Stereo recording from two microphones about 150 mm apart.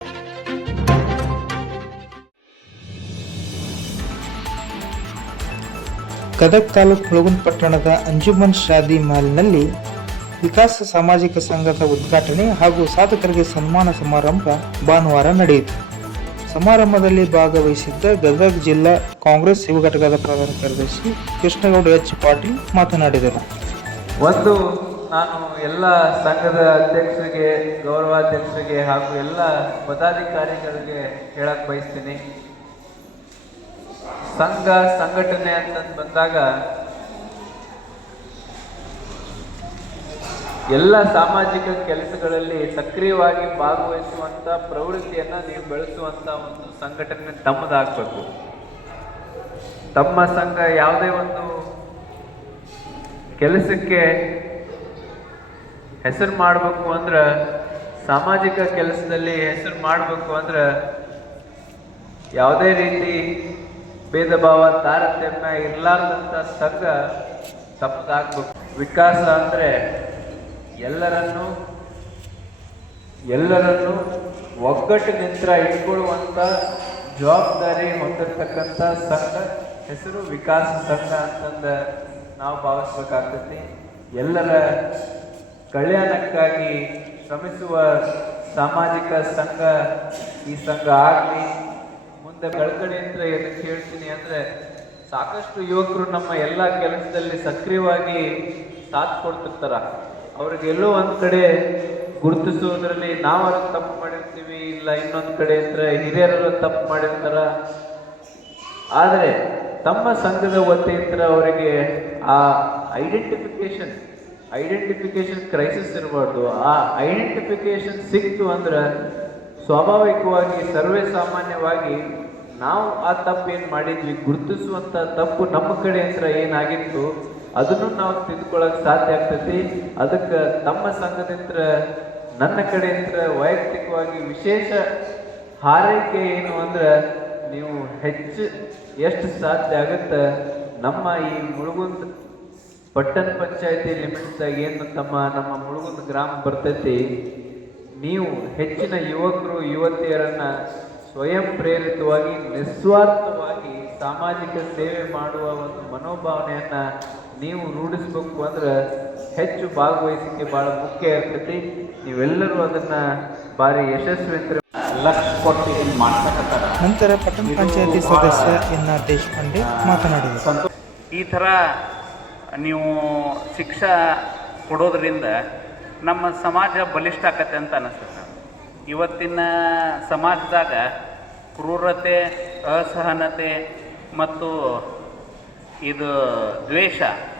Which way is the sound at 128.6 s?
25° right (ahead or behind).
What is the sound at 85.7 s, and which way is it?
A man's voice, 20° right (ahead or behind).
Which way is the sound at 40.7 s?
20° right (ahead or behind).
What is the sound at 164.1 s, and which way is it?
A man's voice, 25° right (ahead or behind).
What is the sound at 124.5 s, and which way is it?
A man's voice, 30° right (ahead or behind).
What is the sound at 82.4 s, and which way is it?
A man's voice, 20° right (ahead or behind).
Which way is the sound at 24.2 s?
20° right (ahead or behind).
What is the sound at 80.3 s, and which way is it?
A man's voice, 20° right (ahead or behind).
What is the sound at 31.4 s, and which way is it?
A man's voice, 20° right (ahead or behind).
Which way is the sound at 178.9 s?
20° right (ahead or behind).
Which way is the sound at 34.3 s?
25° right (ahead or behind).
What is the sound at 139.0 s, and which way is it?
A man's voice, 30° right (ahead or behind).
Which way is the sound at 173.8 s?
10° right (ahead or behind).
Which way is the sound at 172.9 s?
Centre (ahead or behind).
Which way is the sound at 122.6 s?
25° right (ahead or behind).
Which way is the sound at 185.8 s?
30° right (ahead or behind).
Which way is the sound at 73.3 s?
20° right (ahead or behind).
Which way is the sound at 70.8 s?
20° right (ahead or behind).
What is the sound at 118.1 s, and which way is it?
A man's voice, 25° right (ahead or behind).